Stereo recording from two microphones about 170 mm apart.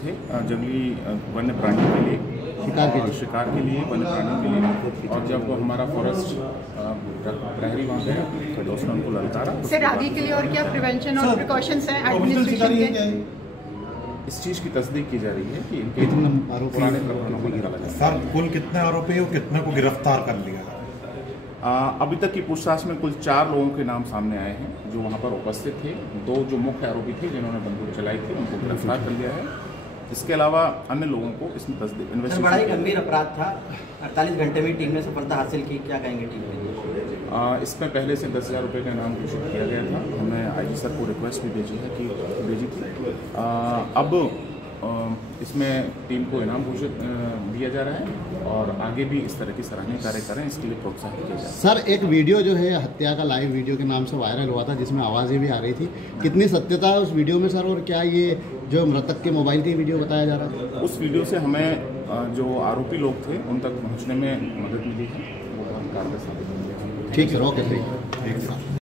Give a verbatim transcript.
जंगली वन्य प्राणियों के लिए शिकार के लिए शिकार के लिए वन्य प्राणियों के लिए। और जब हमारा फॉरेस्ट प्रहरी वहाँ गया तो उसने उनको ललकारा। सर आगे के लिए और क्या प्रिवेंशन और प्रिकॉशंस हैं एडमिनिस्ट्रेशन के? इस चीज़ की तस्दीक की जा रही है कि इनके पुराने प्रकरणों को निकाला जाए। सर कुल कितने आरोपी और कितने को गिरफ्तार कर लिया? आ, अभी तक की पूछताछ में कुल चार लोगों के नाम सामने आए हैं जो वहाँ पर उपस्थित थे। दो जो मुख्य आरोपी थे जिन्होंने बंदूक चलाई थी उनको गिरफ्तार कर लिया है। इसके अलावा अन्य लोगों को इसमें तस्दीक इन्वेस्टिगेशन। बड़ा ही गंभीर अपराध था, अड़तालीस घंटे में टीम ने सफलता हासिल की, क्या कहेंगे टीम के लिए? इसमें पहले से दस हज़ार रुपये का इनाम घोषित किया गया था। हमने आईजी सर को रिक्वेस्ट भी भेजी है कि भेजी थी। आ, अब आ, इसमें टीम को इनाम घोषित दिया जा रहा है और आगे भी इस तरह की सराहनीय कार्य करें इसके लिए प्रोत्साहित किया जाए। सर एक वीडियो जो है हत्या का लाइव वीडियो के नाम से वायरल हुआ था जिसमें आवाज़ें भी आ रही थी, कितनी सत्यता है उस वीडियो में सर? और क्या ये जो मृतक के मोबाइल की वीडियो बताया जा रहा है? उस वीडियो से हमें जो आरोपी लोग थे उन तक पहुँचने में मदद मिली है, वो बहुत कारगर साबित होंगे। ठीक है, ओके, ठीक है सर।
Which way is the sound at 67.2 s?
60° left (ahead or behind).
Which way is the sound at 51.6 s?
60° left (ahead or behind).